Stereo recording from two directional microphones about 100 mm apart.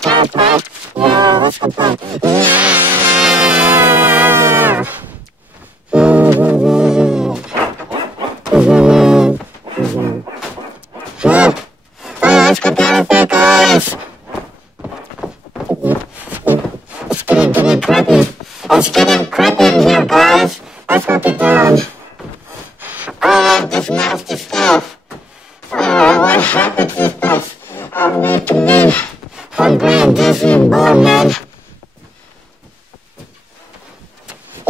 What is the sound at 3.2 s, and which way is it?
Music, 5° right (ahead or behind).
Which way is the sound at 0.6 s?
60° right (ahead or behind).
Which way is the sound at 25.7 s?
5° left (ahead or behind).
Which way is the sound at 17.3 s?
10° right (ahead or behind).